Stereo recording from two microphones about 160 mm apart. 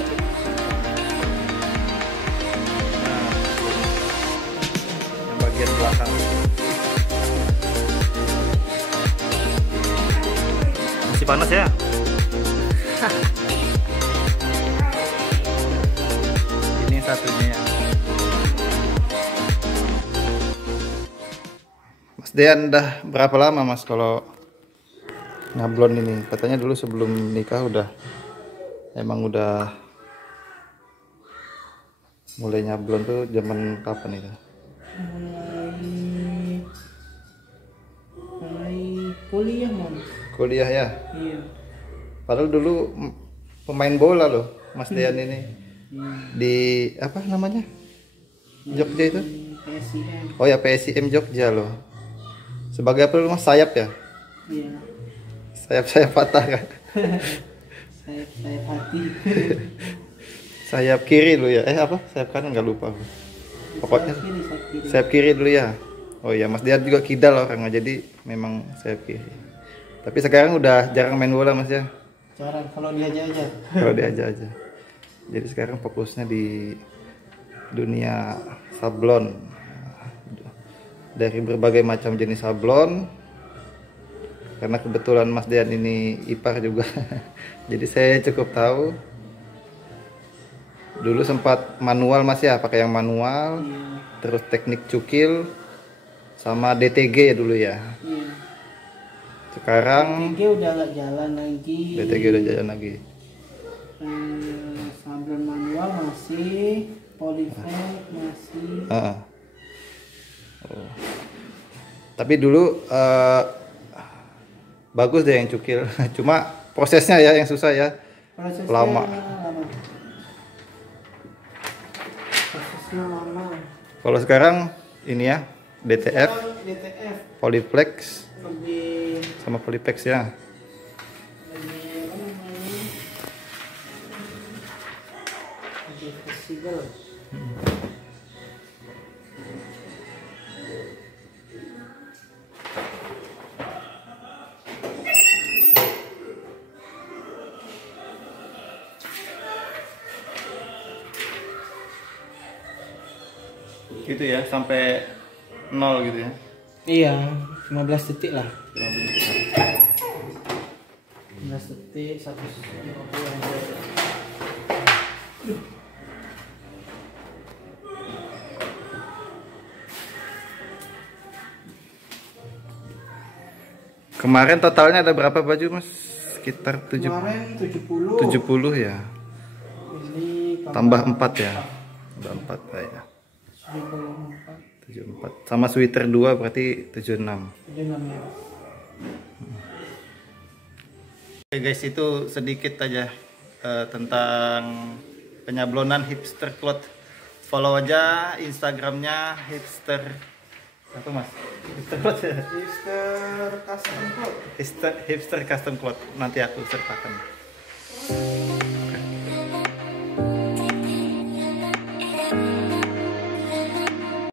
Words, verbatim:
Yang bagian belakang. Masih panas ya? Ini satunya ya. Mas Dean udah berapa lama Mas kalau ngablon ini? Katanya dulu sebelum nikah udah emang udah mulai nyablon tuh zaman kapan itu? Mulai mulai kuliah Mam. Kuliah ya? Iya. Padahal dulu pemain bola loh Mas Dean ini. Hmm. Di apa namanya? Jogja itu? P S I M. Oh ya P S I M Jogja loh. Sebagai apa lu Mas? Sayap ya? Iya. Sayap-sayap patah kan? Sayap-sayap hati. Sayap kiri lu ya? Eh apa? Sayap kanan nggak lupa. Pokoknya sayap kiri, sayap kiri. Sayap kiri dulu ya. Oh iya Mas Dean juga kidal orangnya, jadi memang sayap kiri. Tapi sekarang udah jarang main bola Mas ya? Jarang, kalau diajak aja. Kalau diajak aja. Jadi sekarang fokusnya di dunia sablon. Dari berbagai macam jenis sablon. Karena kebetulan Mas Dean ini ipar juga. Jadi saya cukup tahu. Dulu sempat manual Mas ya, pakai yang manual. Iya. Terus teknik cukil sama D T G ya dulu ya. Iya. Sekarang D T G udah nggak jalan lagi. D T G udah jalan lagi. Eh, sablon manual masih, polyflex masih. Uh. Oh. Tapi dulu uh, bagus deh yang cukil. Cuma prosesnya ya yang susah ya. Prosesnya lama. lama. Prosesnya lama. Kalau sekarang ini ya D T F, D T F. Polyflex. Lebih sama polyflex ya. Lebih apa namanya? Lebih fleksibel. Hmm. Gitu ya, sampai nol gitu ya. Iya, lima belas detik lah. lima belas detik, seratus lima puluh. Kemarin totalnya ada berapa baju Mas? Sekitar tujuh puluh. Kemarin tujuh puluh. tujuh puluh ya. Ini tambah empat ya. Tambah empat ya. tujuh puluh empat sama sweater dua berarti tujuh puluh enam. tujuh puluh enam ya. Oke guys, itu sedikit aja uh, tentang penyablonan hipster cloth. Follow aja Instagramnya hipster apa Mas? Hipster cloth ya? Hipster custom cloth. Hipster, hipster custom cloth. Nanti aku sertakan.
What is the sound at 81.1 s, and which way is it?
Speech, 10° left (ahead or behind).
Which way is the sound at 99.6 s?
10° left (ahead or behind).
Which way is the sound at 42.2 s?
10° left (ahead or behind).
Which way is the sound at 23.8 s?
5° left (ahead or behind).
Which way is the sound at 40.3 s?
10° left (ahead or behind).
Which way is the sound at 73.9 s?
10° left (ahead or behind).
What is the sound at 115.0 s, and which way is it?
Speech, centre (ahead or behind).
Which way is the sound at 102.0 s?
5° left (ahead or behind).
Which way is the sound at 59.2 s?
5° left (ahead or behind).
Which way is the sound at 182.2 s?
10° right (ahead or behind).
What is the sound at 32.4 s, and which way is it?
Speech, 5° left (ahead or behind).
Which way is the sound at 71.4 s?
10° left (ahead or behind).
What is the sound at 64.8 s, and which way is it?
A man's voice, 5° left (ahead or behind).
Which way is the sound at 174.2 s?
5° left (ahead or behind).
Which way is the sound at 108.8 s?
Centre (ahead or behind).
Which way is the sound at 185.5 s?
10° left (ahead or behind).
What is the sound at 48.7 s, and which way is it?
A man's voice, centre (ahead or behind).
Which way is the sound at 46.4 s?
5° left (ahead or behind).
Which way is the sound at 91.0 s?
5° left (ahead or behind).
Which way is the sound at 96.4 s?
10° left (ahead or behind).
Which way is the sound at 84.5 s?
10° left (ahead or behind).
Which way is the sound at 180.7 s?
15° left (ahead or behind).